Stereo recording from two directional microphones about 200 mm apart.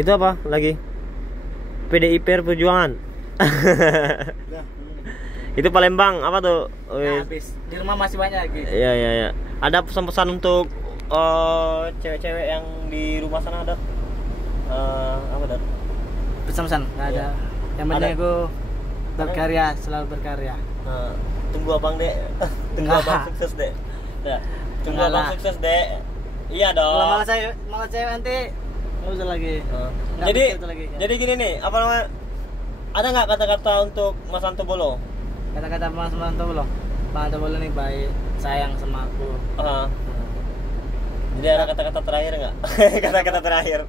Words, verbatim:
Itu apa lagi? P D I P Perjuangan. Itu Palembang apa tuh? Nah, habis. Di rumah masih banyak lagi. Iya iya iya. Ada pesan-pesan untuk cewek-cewek uh, yang di rumah sana ada? Uh, apa dah? Pesan-pesan nggak ada. Iya. Yang penting aku berkarya, selalu berkarya. Uh, tunggu abang dek, tunggu abang sukses dek. Ya, tunggu abang sukses dek. Iya dong. Kalau malah saya, malah cewek nanti nggak usah lagi. Uh. Jadi, lagi, ya. Jadi gini nih, apa namanya? Ada nggak kata-kata untuk Mas Antobolo? Kata-kata Mas Antobolo, Mas Antobolo nih baik, sayang sama aku. Uh. Jadi ada kata-kata terakhir nggak? Kata-kata terakhir.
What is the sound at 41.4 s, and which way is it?
A man's voice, 20° left (ahead or behind).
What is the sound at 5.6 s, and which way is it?
Speech, 5° left (ahead or behind).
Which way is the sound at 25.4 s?
30° left (ahead or behind).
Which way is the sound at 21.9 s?
20° left (ahead or behind).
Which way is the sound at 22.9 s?
5° right (ahead or behind).